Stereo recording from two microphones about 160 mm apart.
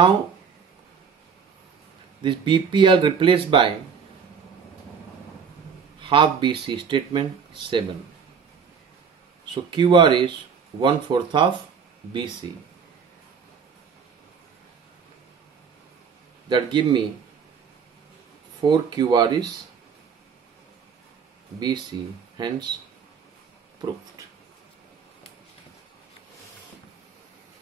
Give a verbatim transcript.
Now this B P L replaced by half B C, statement seven. So Q R is one fourth of B C. That give me four Q R is B C, hence proved.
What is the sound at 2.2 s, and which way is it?
Speech, 30° right (ahead or behind).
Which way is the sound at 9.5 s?
30° right (ahead or behind).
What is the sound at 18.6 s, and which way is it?
Speech, 25° right (ahead or behind).